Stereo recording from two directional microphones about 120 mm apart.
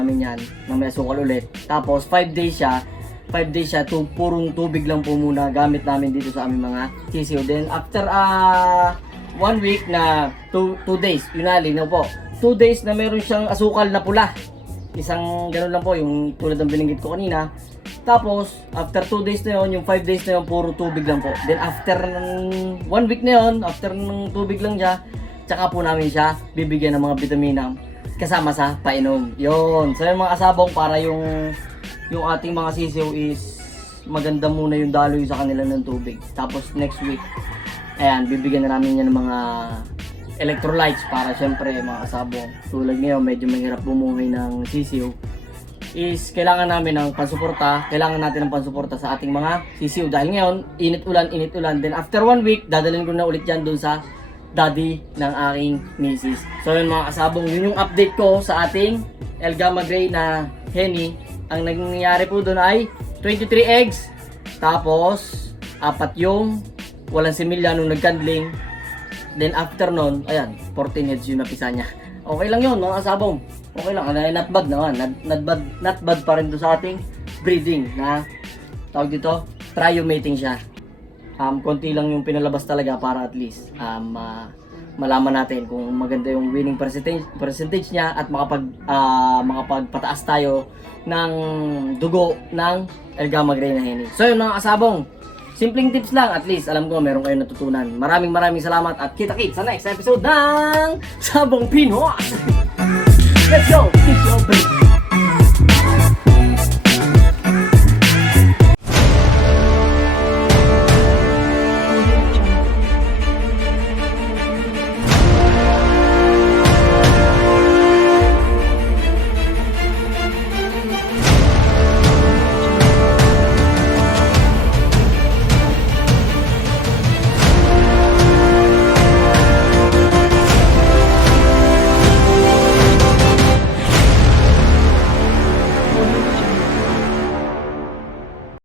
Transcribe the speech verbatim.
namin yan na may asukal ulit. Tapos five days siya, five days siya, to, purong tubig lang po muna gamit namin dito sa aming mga sisiw. Then after uh, one week na two days, yun na, linaw po. two days na meron siyang asukal na pula. Isang ganun lang po, yung tulad ng binanggit ko kanina. Tapos, after two days na yun, yung five days na yun, puro tubig lang po. Then after ng one week na yun, after ng tubig lang siya, tsaka po namin siya bibigyan ng mga vitamina kasama sa painom. Yun. So yung mga kasabong, para yung yung ating mga sisiw is maganda muna yung daloy sa kanila ng tubig. Tapos next week, ayan, bibigyan na namin yan ng mga electrolytes para syempre mga kasabong. Tulad ngayon, medyo mahirap bumuhay ng sisiw. Is kailangan namin ng pansuporta, kailangan natin ng pansuporta sa ating mga sisiw. Dahil ngayon, init ulan, init ulan. Then after one week, dadalhin ko na ulit yan dun sa daddy ng aking misis. So yun mga kasabong, yun yung update ko sa ating El Gamma Gray na Henny. Ang nangyayari po doon ay twenty-three eggs, tapos apat yung walang similya nung nagkandling. Then after nun, ayan, fourteen heads yung napisa niya. Okay lang yun mga kasabong, okay lang, not bad naman, not, not, bad, not bad pa rin doon sa ating breeding na tawag dito, trio-mating siya. Um, konti lang yung pinalabas talaga para at least um, uh, malaman natin kung maganda yung winning percentage, percentage niya at makapag, uh, makapagpataas tayo ng dugo ng El Gamma Gray na Henny. So yun mga kasabong, simpleng tips lang, at least alam ko meron kayong natutunan. Maraming maraming salamat at kita-kits sa next episode ng Sabong Pinos! Let's go! Keep your baby!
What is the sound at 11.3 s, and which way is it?
A woman's voice, 20° left (ahead or behind).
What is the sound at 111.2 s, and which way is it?
Music, centre (ahead or behind).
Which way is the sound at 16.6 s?
Centre (ahead or behind).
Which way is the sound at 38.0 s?
20° left (ahead or behind).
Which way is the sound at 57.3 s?
Centre (ahead or behind).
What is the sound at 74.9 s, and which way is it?
Speech, centre (ahead or behind).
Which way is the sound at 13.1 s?
5° left (ahead or behind).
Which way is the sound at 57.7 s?
15° left (ahead or behind).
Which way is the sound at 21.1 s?
Centre (ahead or behind).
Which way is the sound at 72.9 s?
15° left (ahead or behind).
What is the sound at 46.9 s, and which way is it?
Speech, centre (ahead or behind).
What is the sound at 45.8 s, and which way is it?
Music, centre (ahead or behind).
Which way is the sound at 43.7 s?
Centre (ahead or behind).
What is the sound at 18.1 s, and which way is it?
Speech, 15° left (ahead or behind).